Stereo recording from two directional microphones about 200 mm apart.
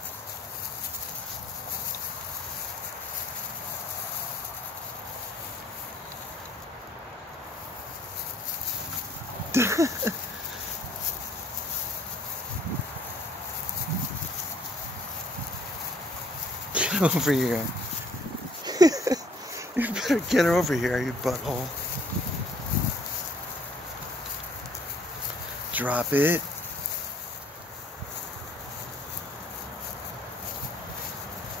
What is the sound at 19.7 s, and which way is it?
Speech, 5° right (ahead or behind).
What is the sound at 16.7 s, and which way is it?
Speech, 5° right (ahead or behind).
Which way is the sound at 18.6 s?
20° right (ahead or behind).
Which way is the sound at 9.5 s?
15° right (ahead or behind).